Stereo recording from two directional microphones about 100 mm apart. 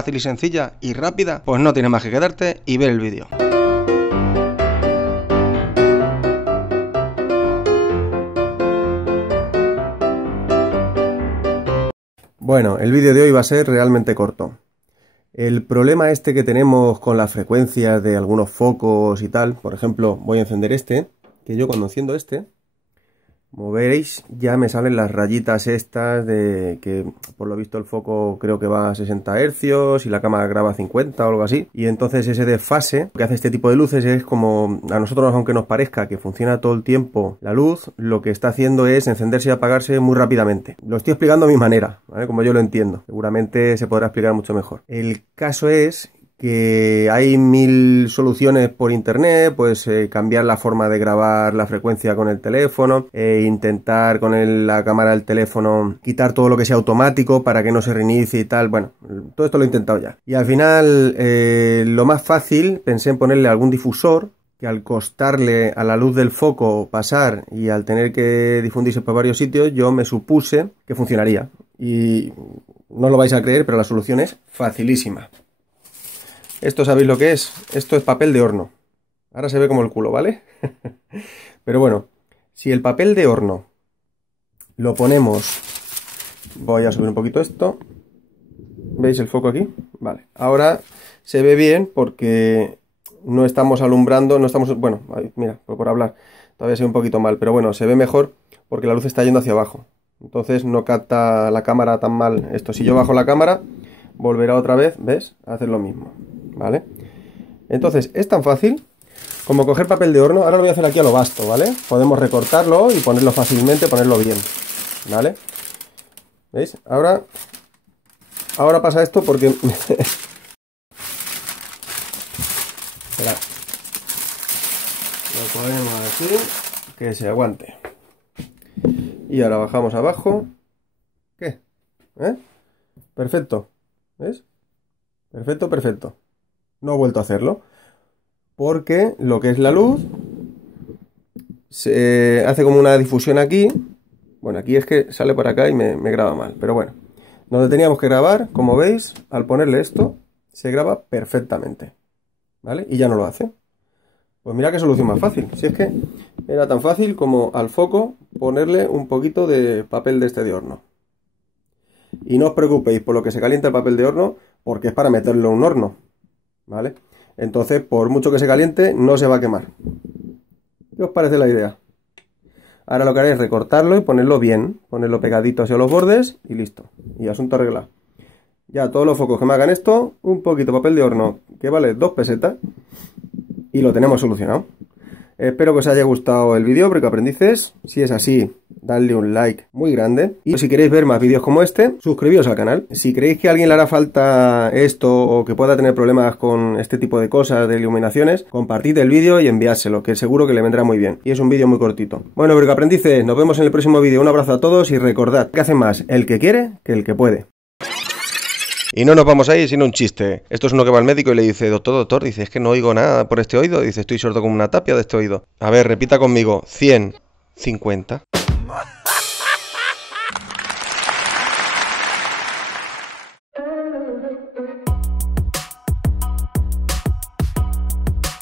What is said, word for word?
fácil y sencilla y rápida, pues no tienes más que quedarte y ver el vídeo. Bueno, el vídeo de hoy va a ser realmente corto. El problema este que tenemos con las frecuencias de algunos focos y tal, por ejemplo, voy a encender este, que yo cuando enciendo este, como veréis, ya me salen las rayitas estas de que por lo visto el foco creo que va a sesenta hercios y la cámara graba cincuenta o algo así. Y entonces ese desfase, lo que hace este tipo de luces es como, a nosotros aunque nos parezca que funciona todo el tiempo la luz, lo que está haciendo es encenderse y apagarse muy rápidamente. Lo estoy explicando a mi manera, ¿vale? Como yo lo entiendo. Seguramente se podrá explicar mucho mejor. El caso es que hay mil soluciones por internet, pues eh, cambiar la forma de grabar la frecuencia con el teléfono, eh, intentar con el, la cámara del teléfono quitar todo lo que sea automático para que no se reinicie y tal. Bueno, todo esto lo he intentado ya. Y al final, eh, lo más fácil, pensé en ponerle algún difusor, que al costarle a la luz del foco pasar y al tener que difundirse por varios sitios, yo me supuse que funcionaría. Y no lo vais a creer, pero la solución es facilísima. Esto, ¿sabéis lo que es? Esto es papel de horno. Ahora se ve como el culo, ¿vale? Pero bueno, si el papel de horno lo ponemos... Voy a subir un poquito esto. ¿Veis el foco aquí? Vale. Ahora se ve bien porque no estamos alumbrando, no estamos... Bueno, mira, por hablar, todavía se ve un poquito mal, pero bueno, se ve mejor porque la luz está yendo hacia abajo. Entonces no capta la cámara tan mal esto. Si yo bajo la cámara, volverá otra vez, ¿ves? A hacer lo mismo. ¿Vale? Entonces es tan fácil como coger papel de horno. Ahora lo voy a hacer aquí a lo vasto, ¿vale? Podemos recortarlo y ponerlo fácilmente, ponerlo bien, ¿vale? ¿Veis? Ahora ahora pasa esto porque Espera. Lo ponemos así, que se aguante. Y ahora bajamos abajo. ¿Qué? ¿Eh? Perfecto. ¿Ves? Perfecto, perfecto. No he vuelto a hacerlo porque lo que es la luz se hace como una difusión aquí. Bueno, aquí es que sale por acá y me, me graba mal, pero bueno, donde teníamos que grabar, como veis, al ponerle esto se graba perfectamente, ¿vale? Y ya no lo hace. Pues mira qué solución más fácil. Si es que era tan fácil como al foco ponerle un poquito de papel de este de horno. Y no os preocupéis por lo que se calienta el papel de horno, porque es para meterlo en un horno, ¿vale? Entonces, por mucho que se caliente, no se va a quemar. ¿Qué os parece la idea? Ahora lo que haré es recortarlo y ponerlo bien, ponerlo pegadito hacia los bordes y listo. Y asunto arreglado. Ya todos los focos que me hagan esto, un poquito de papel de horno, que vale dos pesetas, y lo tenemos solucionado. Espero que os haya gustado el vídeo, porque aprendices. Si es así, dadle un like muy grande. Y si queréis ver más vídeos como este, suscribíos al canal. Si creéis que a alguien le hará falta esto o que pueda tener problemas con este tipo de cosas, de iluminaciones, compartid el vídeo y enviádselo, que seguro que le vendrá muy bien. Y es un vídeo muy cortito. Bueno, pero aprendices, nos vemos en el próximo vídeo. Un abrazo a todos y recordad que hace más el que quiere que el que puede. Y no nos vamos ahí sin un chiste. Esto es uno que va al médico y le dice: doctor, doctor, dice, es que no oigo nada por este oído. Dice, estoy sordo como una tapia de este oído. A ver, repita conmigo, cien, cincuenta.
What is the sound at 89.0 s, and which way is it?
Speech, 20° left (ahead or behind).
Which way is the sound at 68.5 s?
35° right (ahead or behind).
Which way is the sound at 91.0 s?
Centre (ahead or behind).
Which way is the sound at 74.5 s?
Centre (ahead or behind).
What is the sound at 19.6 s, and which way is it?
Speech, 50° right (ahead or behind).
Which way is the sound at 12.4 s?
40° right (ahead or behind).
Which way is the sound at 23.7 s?
25° right (ahead or behind).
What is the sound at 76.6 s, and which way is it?
Speech, centre (ahead or behind).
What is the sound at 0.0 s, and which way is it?
Speech, centre (ahead or behind).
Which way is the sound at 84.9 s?
40° left (ahead or behind).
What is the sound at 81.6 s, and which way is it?
Speech, 20° left (ahead or behind).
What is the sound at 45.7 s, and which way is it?
Speech, 30° right (ahead or behind).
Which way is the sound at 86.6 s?
30° left (ahead or behind).